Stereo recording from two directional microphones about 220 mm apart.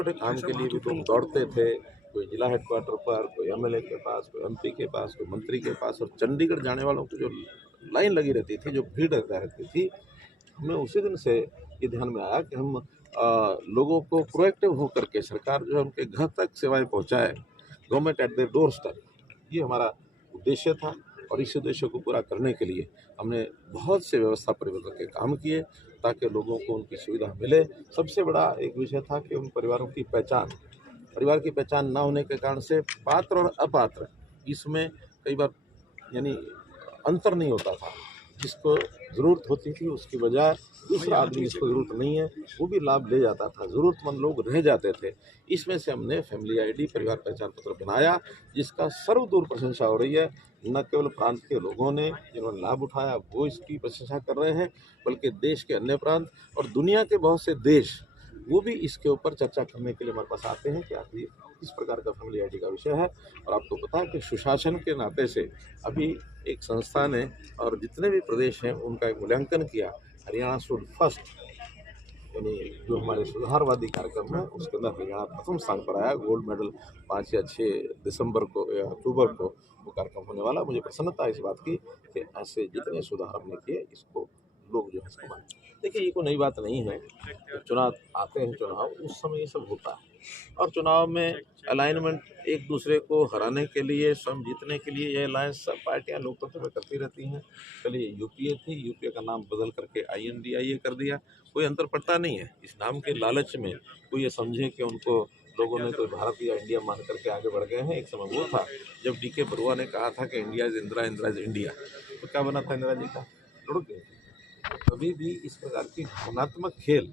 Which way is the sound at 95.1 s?
40° right (ahead or behind).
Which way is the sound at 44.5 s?
50° right (ahead or behind).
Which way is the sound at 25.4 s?
55° right (ahead or behind).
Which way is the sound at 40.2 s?
40° right (ahead or behind).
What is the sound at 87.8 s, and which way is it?
A man's voice, 15° right (ahead or behind).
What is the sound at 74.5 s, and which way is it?
A man's voice, 5° right (ahead or behind).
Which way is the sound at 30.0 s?
50° right (ahead or behind).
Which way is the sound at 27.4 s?
50° right (ahead or behind).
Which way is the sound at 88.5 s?
25° right (ahead or behind).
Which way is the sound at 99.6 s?
45° right (ahead or behind).